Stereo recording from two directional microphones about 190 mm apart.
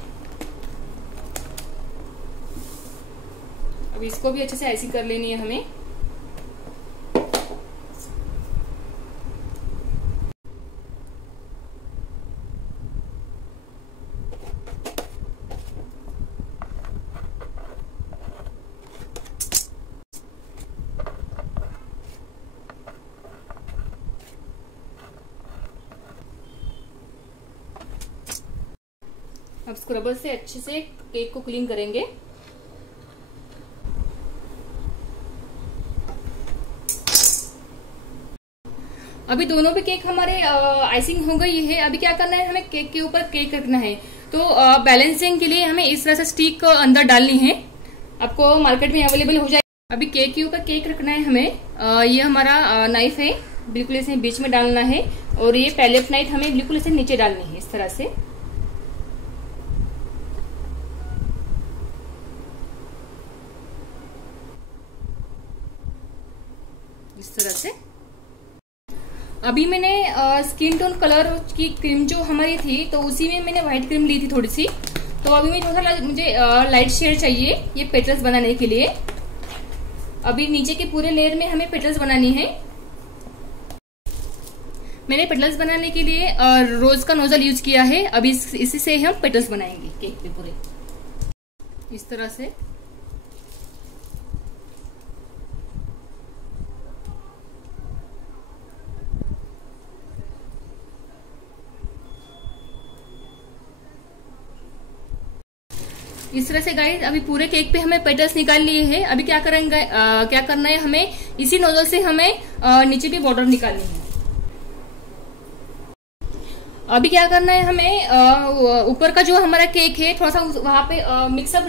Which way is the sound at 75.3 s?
55° left (ahead or behind).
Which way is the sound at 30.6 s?
20° left (ahead or behind).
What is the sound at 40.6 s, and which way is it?
A woman's voice, 45° left (ahead or behind).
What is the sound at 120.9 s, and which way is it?
A woman's voice, 35° left (ahead or behind).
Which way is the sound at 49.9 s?
60° left (ahead or behind).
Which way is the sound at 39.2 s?
55° left (ahead or behind).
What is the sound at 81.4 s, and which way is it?
A woman's voice, 55° left (ahead or behind).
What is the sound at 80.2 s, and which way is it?
A woman's voice, 55° left (ahead or behind).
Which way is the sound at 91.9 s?
60° left (ahead or behind).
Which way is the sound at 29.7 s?
45° left (ahead or behind).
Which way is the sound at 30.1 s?
35° left (ahead or behind).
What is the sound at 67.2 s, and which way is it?
Cutlery, 55° left (ahead or behind).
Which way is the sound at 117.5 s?
60° left (ahead or behind).